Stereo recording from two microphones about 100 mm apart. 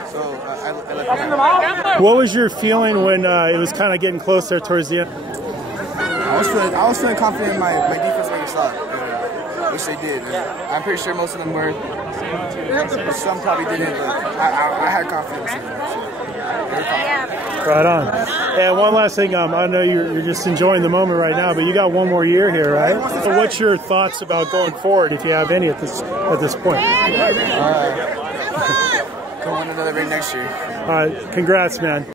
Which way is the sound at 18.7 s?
35° right (ahead or behind).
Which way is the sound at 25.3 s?
30° right (ahead or behind).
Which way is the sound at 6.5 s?
30° right (ahead or behind).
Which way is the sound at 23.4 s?
65° right (ahead or behind).